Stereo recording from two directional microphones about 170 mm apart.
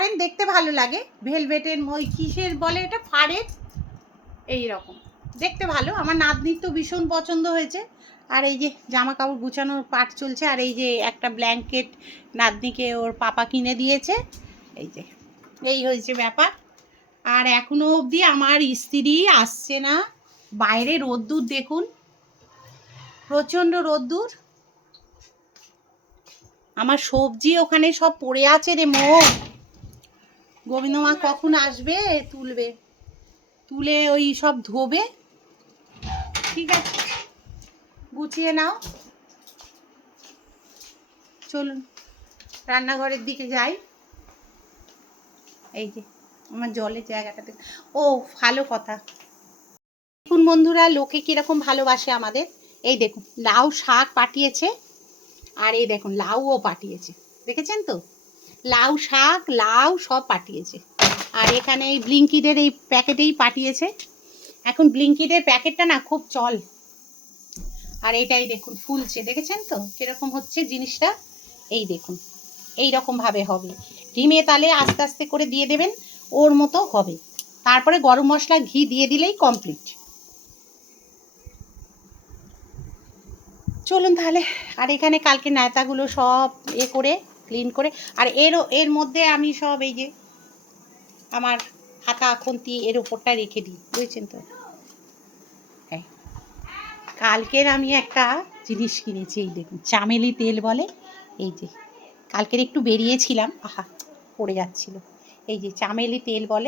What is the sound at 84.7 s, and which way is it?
Speech, 20° left (ahead or behind).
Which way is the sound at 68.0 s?
25° left (ahead or behind).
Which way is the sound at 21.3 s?
Centre (ahead or behind).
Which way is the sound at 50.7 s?
20° left (ahead or behind).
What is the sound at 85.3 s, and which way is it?
A woman's voice, 5° left (ahead or behind).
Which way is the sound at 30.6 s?
35° right (ahead or behind).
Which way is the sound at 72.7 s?
20° left (ahead or behind).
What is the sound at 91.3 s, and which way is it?
A woman's voice, 40° left (ahead or behind).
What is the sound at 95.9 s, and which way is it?
A woman's voice, 15° left (ahead or behind).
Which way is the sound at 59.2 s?
15° left (ahead or behind).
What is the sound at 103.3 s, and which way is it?
A woman's voice, 35° left (ahead or behind).